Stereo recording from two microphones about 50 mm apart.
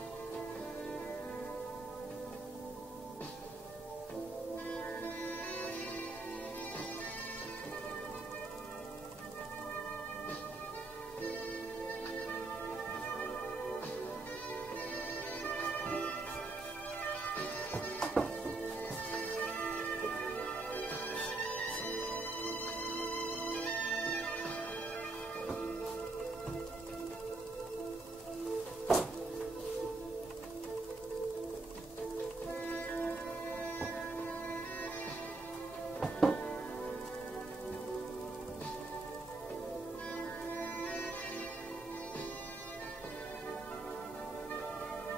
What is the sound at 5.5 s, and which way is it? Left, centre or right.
Music, left.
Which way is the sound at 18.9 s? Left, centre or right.
Centre.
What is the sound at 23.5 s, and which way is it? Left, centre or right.
Music, left.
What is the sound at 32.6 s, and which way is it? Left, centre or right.
Music, left.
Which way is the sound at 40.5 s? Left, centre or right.
Left.